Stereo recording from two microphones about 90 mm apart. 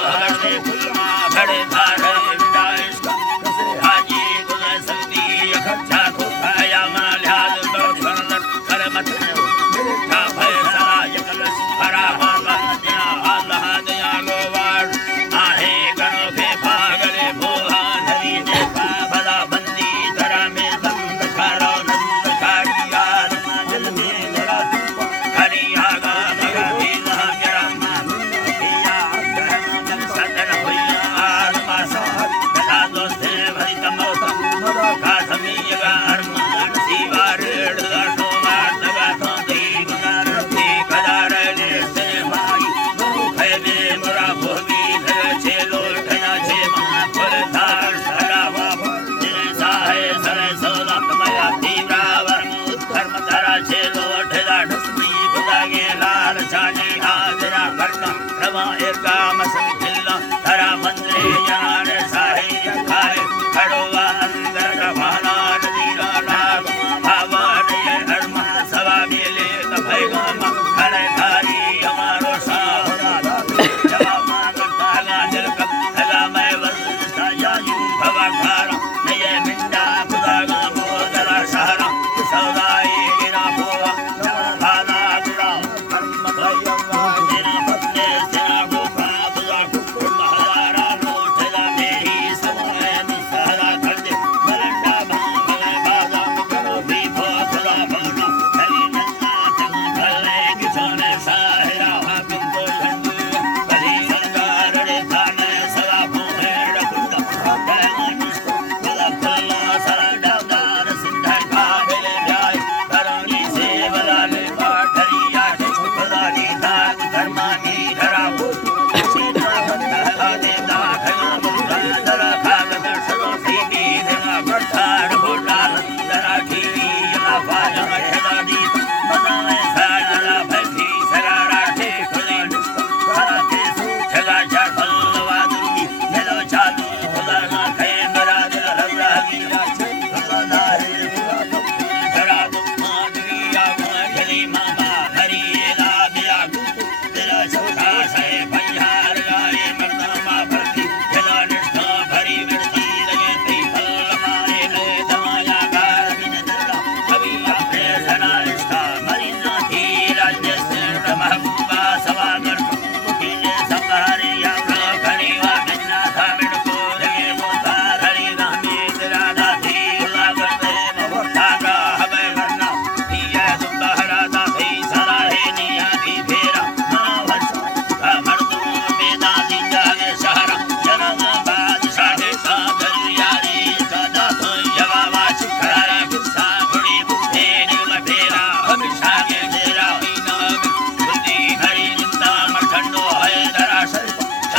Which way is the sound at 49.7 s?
15° right (ahead or behind).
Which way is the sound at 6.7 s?
5° right (ahead or behind).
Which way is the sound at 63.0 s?
15° right (ahead or behind).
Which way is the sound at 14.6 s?
5° right (ahead or behind).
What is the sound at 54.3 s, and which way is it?
Music, 20° right (ahead or behind).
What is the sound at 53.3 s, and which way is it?
Music, 5° right (ahead or behind).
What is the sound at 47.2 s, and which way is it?
Music, 5° right (ahead or behind).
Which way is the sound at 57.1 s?
5° right (ahead or behind).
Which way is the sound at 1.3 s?
Centre (ahead or behind).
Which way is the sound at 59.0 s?
Centre (ahead or behind).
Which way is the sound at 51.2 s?
5° left (ahead or behind).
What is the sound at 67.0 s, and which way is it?
Music, 5° right (ahead or behind).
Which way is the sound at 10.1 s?
Centre (ahead or behind).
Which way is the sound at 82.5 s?
30° right (ahead or behind).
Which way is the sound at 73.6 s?
5° left (ahead or behind).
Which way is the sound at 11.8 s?
5° right (ahead or behind).